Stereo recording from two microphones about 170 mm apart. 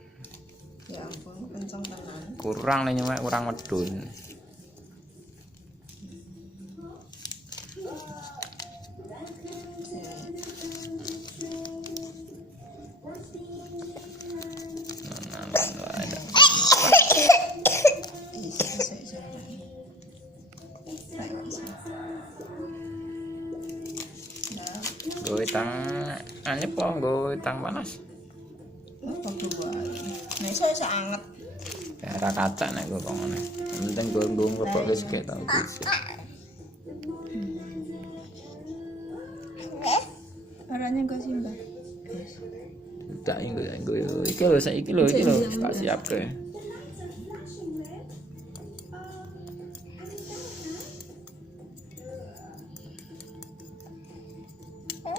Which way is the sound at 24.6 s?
20° left (ahead or behind).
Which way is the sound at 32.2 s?
5° right (ahead or behind).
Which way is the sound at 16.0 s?
25° left (ahead or behind).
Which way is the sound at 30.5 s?
40° left (ahead or behind).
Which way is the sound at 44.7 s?
10° right (ahead or behind).